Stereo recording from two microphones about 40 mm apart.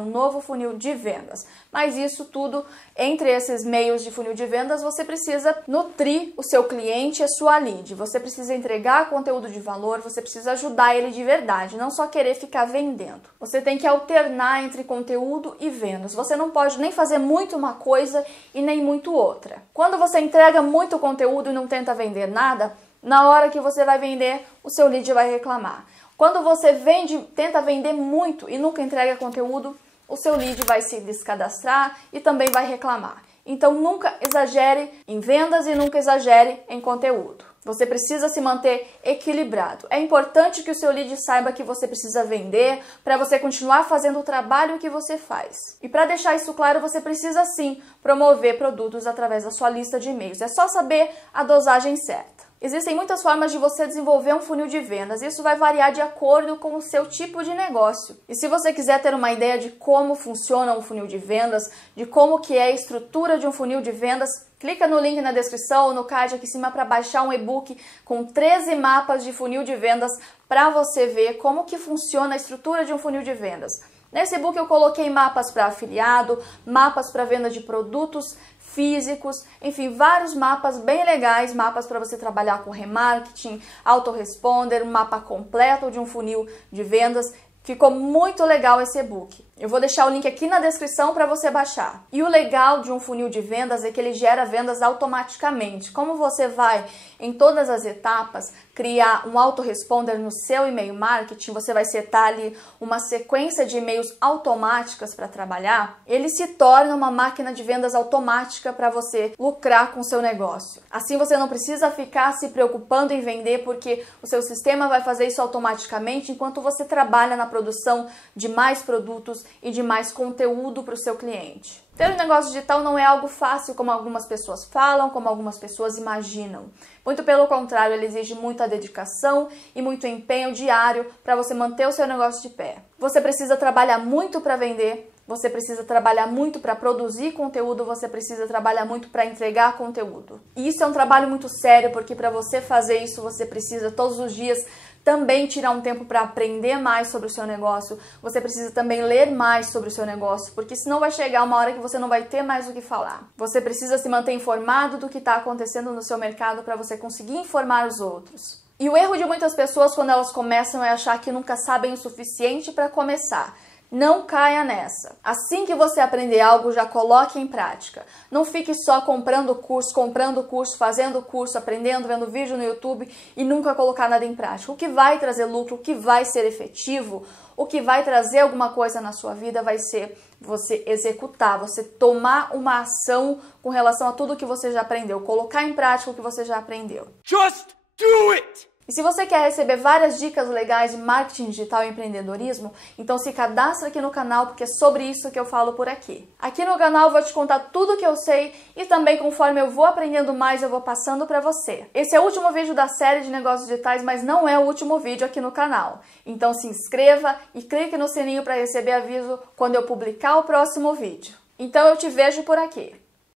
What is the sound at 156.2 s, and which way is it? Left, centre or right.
A woman's voice, centre.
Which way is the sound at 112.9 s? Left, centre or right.
Centre.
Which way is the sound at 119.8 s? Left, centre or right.
Centre.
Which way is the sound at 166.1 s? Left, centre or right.
Centre.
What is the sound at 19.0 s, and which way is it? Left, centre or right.
Speech, right.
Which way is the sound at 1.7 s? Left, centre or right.
Right.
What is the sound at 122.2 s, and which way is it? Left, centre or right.
A woman's voice, centre.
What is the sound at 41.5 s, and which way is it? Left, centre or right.
A woman's voice, right.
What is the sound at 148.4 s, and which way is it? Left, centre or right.
A woman's voice, centre.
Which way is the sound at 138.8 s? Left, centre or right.
Centre.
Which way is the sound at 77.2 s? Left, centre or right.
Centre.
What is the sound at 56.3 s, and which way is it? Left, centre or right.
A woman's voice, centre.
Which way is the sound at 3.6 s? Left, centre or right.
Centre.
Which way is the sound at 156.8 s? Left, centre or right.
Right.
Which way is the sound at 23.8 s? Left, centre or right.
Centre.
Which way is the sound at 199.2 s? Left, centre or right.
Right.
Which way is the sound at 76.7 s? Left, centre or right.
Right.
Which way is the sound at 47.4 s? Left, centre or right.
Centre.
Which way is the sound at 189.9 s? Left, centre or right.
Centre.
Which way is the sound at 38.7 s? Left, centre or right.
Centre.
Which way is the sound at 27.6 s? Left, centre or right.
Centre.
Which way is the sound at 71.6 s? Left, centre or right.
Centre.